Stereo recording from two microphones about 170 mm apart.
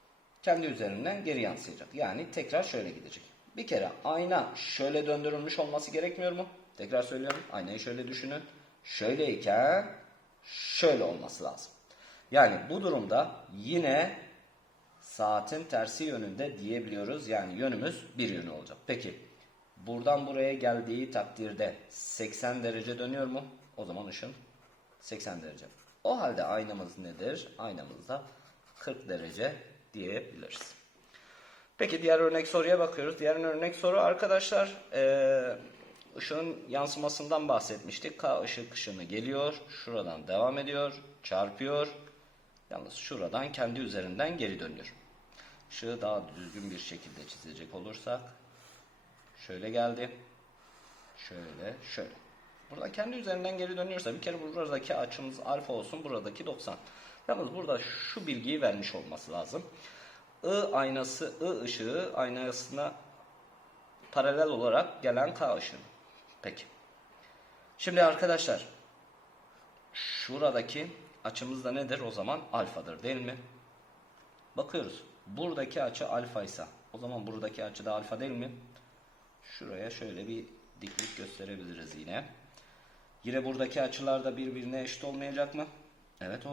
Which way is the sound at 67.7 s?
5° left (ahead or behind).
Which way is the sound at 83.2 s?
5° left (ahead or behind).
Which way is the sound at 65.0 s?
5° left (ahead or behind).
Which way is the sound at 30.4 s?
Centre (ahead or behind).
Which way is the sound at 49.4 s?
5° left (ahead or behind).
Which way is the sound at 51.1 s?
5° left (ahead or behind).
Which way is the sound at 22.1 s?
25° left (ahead or behind).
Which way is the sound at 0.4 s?
30° left (ahead or behind).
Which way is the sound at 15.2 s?
25° left (ahead or behind).